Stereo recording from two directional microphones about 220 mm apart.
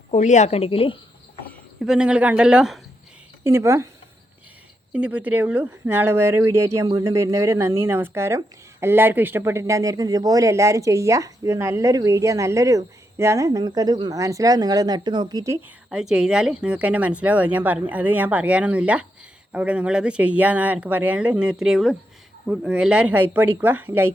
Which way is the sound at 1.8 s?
5° right (ahead or behind).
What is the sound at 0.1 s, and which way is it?
A woman's voice, 30° left (ahead or behind).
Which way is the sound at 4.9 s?
5° right (ahead or behind).